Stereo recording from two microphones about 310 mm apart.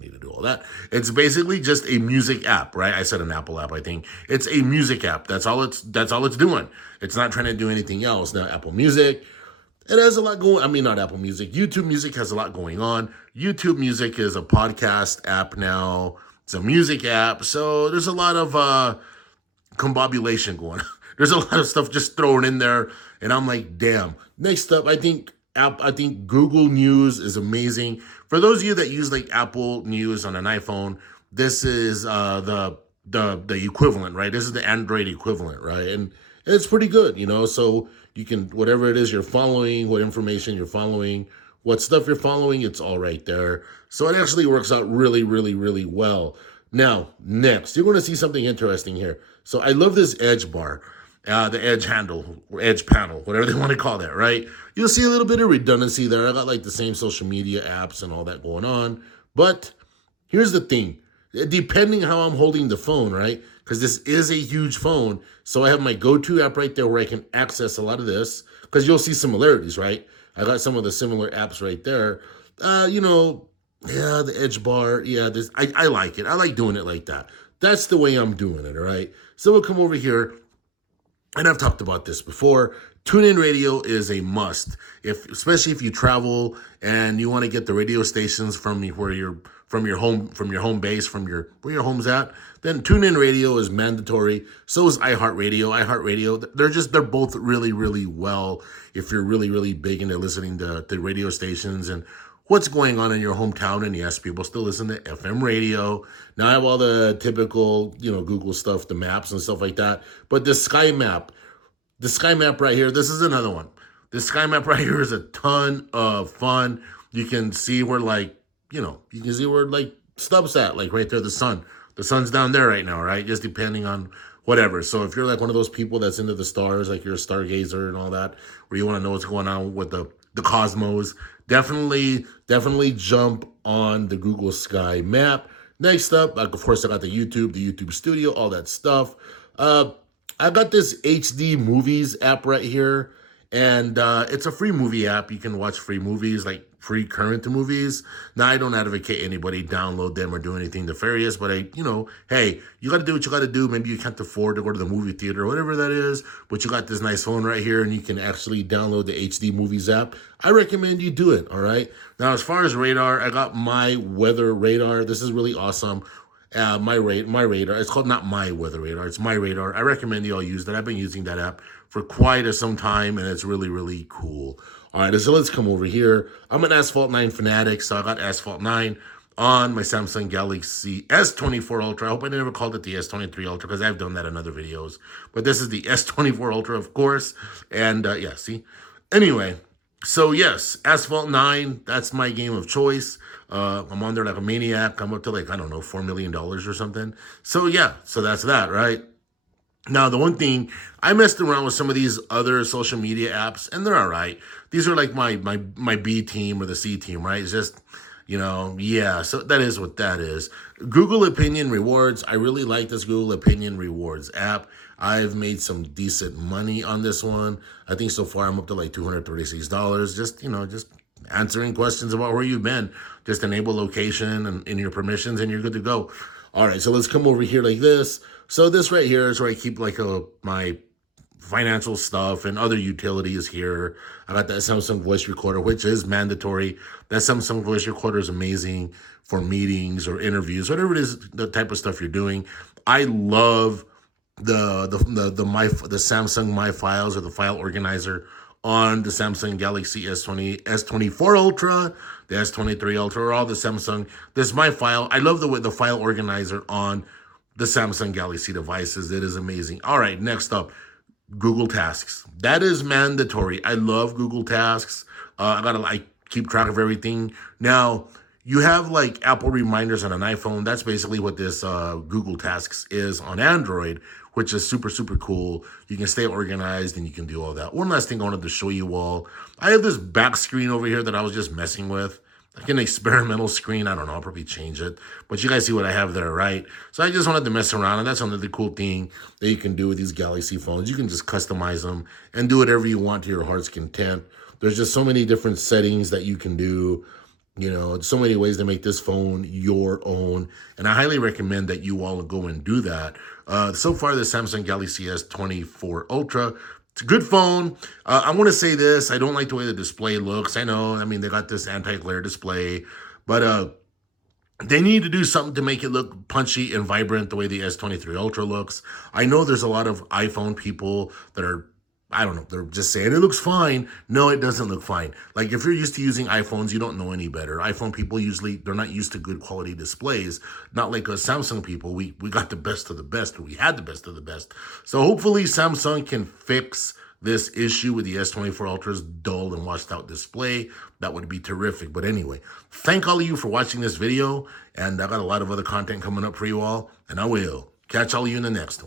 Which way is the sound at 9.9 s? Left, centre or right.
Centre.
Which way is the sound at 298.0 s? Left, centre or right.
Centre.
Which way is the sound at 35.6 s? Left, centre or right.
Centre.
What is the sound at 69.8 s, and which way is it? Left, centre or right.
Speech, centre.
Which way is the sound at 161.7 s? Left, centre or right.
Centre.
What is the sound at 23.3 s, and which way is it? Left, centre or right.
A man's voice, centre.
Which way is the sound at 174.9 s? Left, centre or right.
Centre.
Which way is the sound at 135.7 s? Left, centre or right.
Centre.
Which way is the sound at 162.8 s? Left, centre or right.
Centre.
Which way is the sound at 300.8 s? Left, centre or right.
Centre.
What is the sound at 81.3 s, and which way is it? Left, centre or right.
Speech, centre.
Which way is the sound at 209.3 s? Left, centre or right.
Centre.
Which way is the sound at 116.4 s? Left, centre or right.
Centre.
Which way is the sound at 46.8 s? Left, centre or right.
Centre.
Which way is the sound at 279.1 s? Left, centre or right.
Centre.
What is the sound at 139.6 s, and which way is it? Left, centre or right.
Speech, centre.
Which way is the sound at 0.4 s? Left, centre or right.
Centre.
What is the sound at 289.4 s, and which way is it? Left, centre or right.
Speech, centre.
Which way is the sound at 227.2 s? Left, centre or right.
Centre.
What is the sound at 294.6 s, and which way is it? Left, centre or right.
Speech, centre.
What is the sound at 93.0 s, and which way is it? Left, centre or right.
Speech, centre.